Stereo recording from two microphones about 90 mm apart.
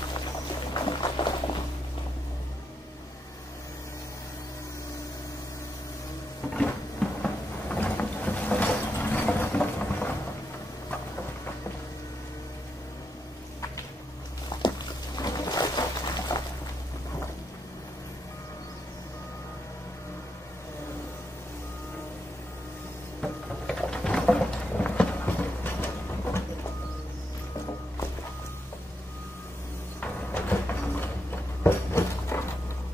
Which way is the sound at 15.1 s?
45° left (ahead or behind).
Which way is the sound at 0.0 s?
60° left (ahead or behind).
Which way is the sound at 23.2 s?
10° left (ahead or behind).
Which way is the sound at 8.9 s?
20° left (ahead or behind).